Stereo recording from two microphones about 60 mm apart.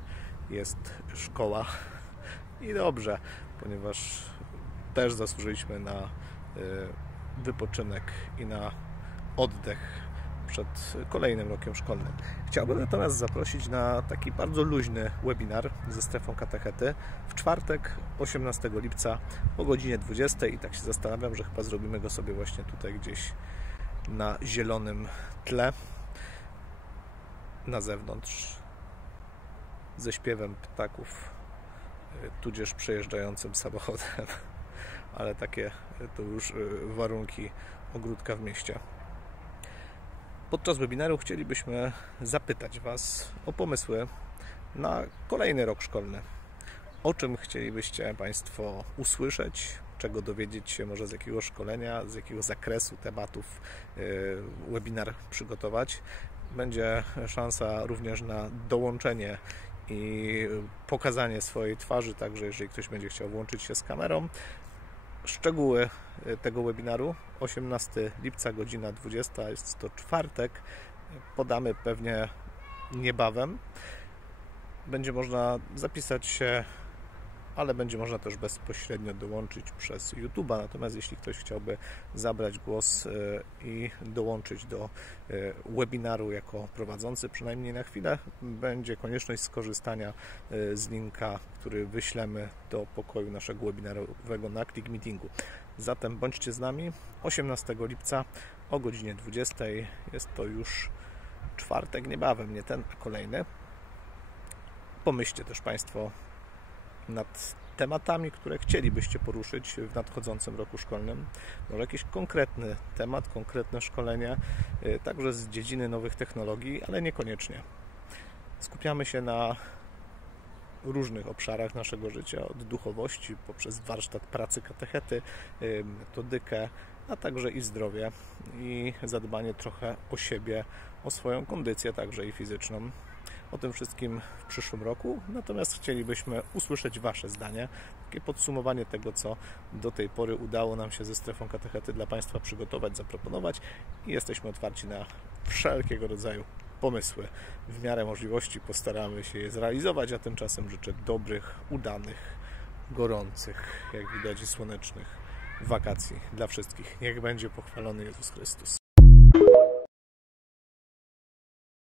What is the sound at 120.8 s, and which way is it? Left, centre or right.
Speech, right.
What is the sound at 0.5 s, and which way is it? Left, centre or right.
Speech, right.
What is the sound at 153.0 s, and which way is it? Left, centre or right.
Speech, right.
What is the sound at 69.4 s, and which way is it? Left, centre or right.
Speech, right.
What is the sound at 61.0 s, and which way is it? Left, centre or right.
Speech, right.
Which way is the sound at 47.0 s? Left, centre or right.
Right.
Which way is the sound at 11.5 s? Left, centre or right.
Right.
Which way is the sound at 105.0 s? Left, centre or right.
Right.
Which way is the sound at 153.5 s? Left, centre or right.
Right.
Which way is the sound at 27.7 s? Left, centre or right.
Right.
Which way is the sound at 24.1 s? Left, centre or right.
Right.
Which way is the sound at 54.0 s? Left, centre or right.
Right.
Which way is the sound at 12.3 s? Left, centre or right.
Right.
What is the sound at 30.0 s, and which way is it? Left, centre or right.
Speech, right.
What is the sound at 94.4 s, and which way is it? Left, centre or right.
Speech, right.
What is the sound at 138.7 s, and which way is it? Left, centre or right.
Speech, right.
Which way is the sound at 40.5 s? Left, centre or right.
Right.